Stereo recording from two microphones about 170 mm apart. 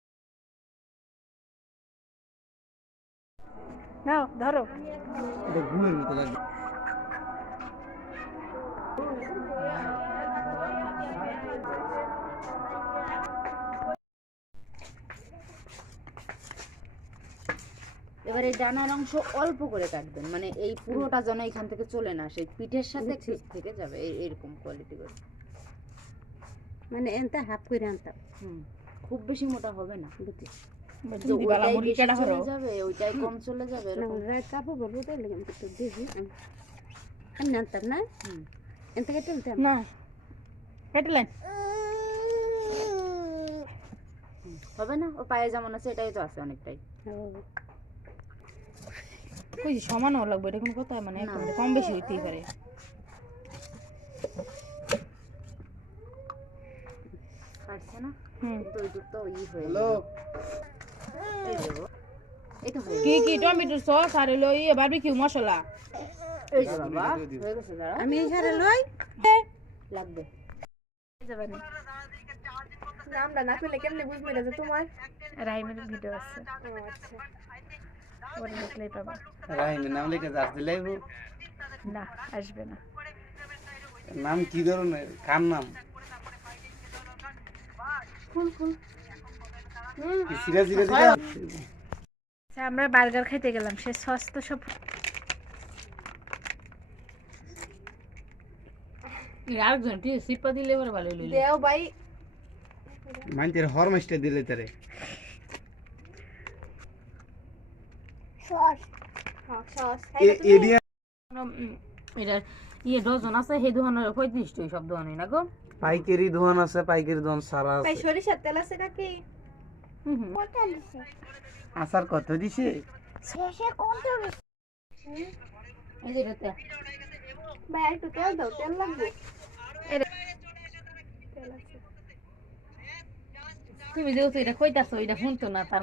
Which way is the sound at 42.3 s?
45° right (ahead or behind).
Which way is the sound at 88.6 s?
85° right.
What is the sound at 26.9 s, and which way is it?
A woman's voice, 60° left (ahead or behind).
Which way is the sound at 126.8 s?
85° left.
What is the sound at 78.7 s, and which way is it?
A man's voice, 5° right (ahead or behind).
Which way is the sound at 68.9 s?
45° right (ahead or behind).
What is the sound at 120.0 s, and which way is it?
Speech, 25° right (ahead or behind).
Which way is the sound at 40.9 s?
40° right (ahead or behind).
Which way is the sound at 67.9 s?
65° left (ahead or behind).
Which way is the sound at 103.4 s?
90° left.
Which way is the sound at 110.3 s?
90° left.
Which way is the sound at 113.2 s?
25° right (ahead or behind).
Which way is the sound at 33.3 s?
25° right (ahead or behind).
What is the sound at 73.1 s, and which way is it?
A woman's voice, 65° right (ahead or behind).